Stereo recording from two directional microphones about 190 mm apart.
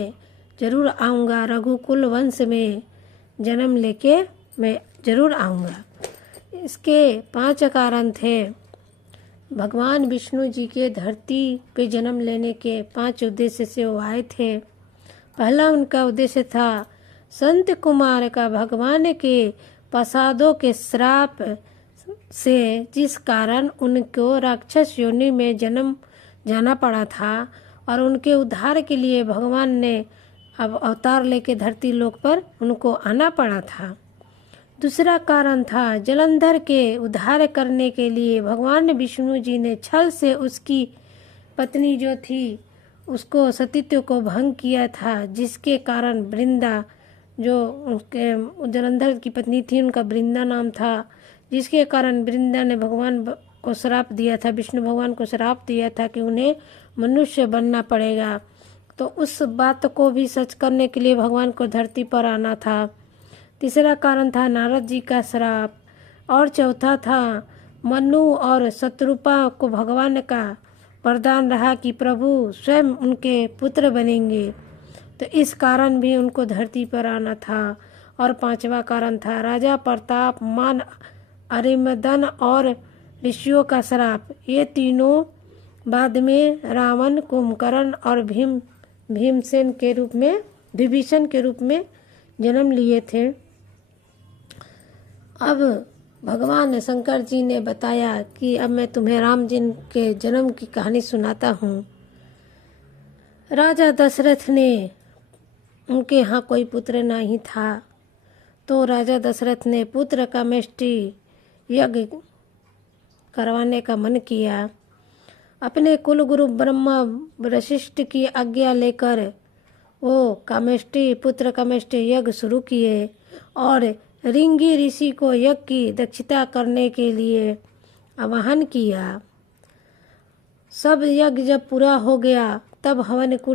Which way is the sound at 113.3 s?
35° left (ahead or behind).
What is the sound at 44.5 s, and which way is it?
A woman's voice, 40° left (ahead or behind).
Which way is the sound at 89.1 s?
35° left (ahead or behind).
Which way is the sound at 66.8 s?
35° left (ahead or behind).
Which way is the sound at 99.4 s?
30° left (ahead or behind).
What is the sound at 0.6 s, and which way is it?
Speech, 30° left (ahead or behind).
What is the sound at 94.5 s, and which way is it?
Music, 45° left (ahead or behind).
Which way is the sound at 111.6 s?
40° left (ahead or behind).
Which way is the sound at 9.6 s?
35° left (ahead or behind).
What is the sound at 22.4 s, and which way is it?
A woman's voice, 40° left (ahead or behind).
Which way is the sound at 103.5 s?
40° left (ahead or behind).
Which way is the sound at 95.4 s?
40° left (ahead or behind).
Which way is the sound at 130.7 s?
40° left (ahead or behind).